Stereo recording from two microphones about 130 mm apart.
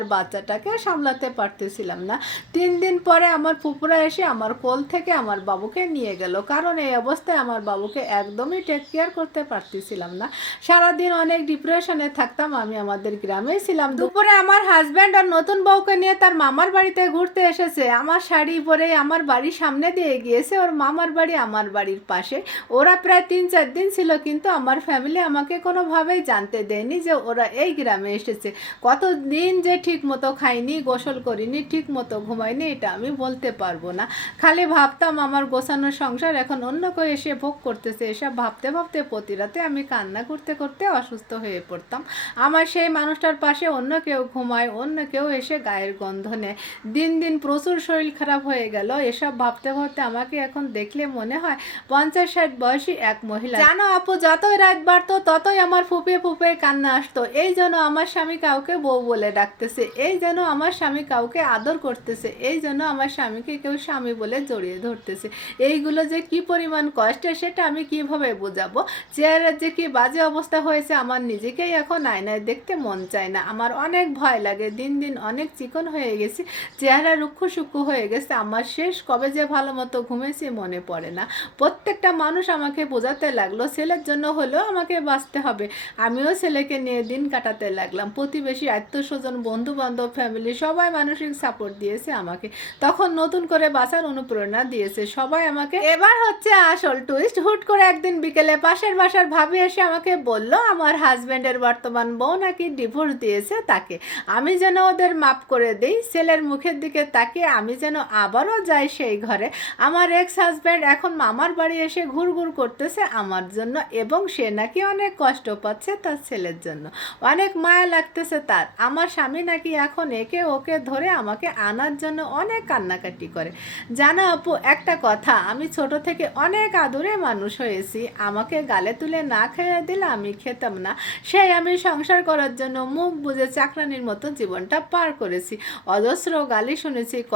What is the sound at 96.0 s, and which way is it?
A woman's voice, 35° left (ahead or behind).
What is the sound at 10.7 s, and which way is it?
A woman's voice, 45° left (ahead or behind).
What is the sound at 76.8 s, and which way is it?
A woman's voice, 40° left (ahead or behind).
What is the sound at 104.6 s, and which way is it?
A woman's voice, 50° left (ahead or behind).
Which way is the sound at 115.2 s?
45° left (ahead or behind).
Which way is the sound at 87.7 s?
55° left (ahead or behind).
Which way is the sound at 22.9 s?
35° left (ahead or behind).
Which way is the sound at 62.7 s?
40° left (ahead or behind).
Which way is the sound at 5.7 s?
50° left (ahead or behind).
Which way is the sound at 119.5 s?
65° left (ahead or behind).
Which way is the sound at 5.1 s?
35° left (ahead or behind).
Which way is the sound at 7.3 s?
40° left (ahead or behind).